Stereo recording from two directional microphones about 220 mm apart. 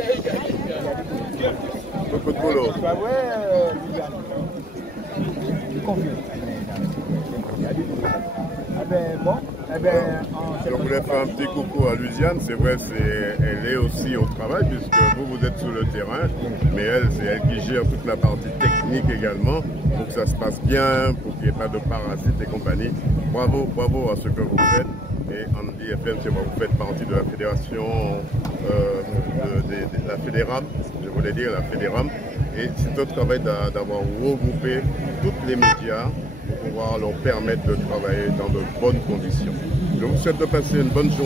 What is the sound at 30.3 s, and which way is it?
Speech, 5° left (ahead or behind).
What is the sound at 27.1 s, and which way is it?
Speech, 5° left (ahead or behind).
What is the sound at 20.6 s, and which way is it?
Speech, 10° left (ahead or behind).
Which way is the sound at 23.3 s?
10° left (ahead or behind).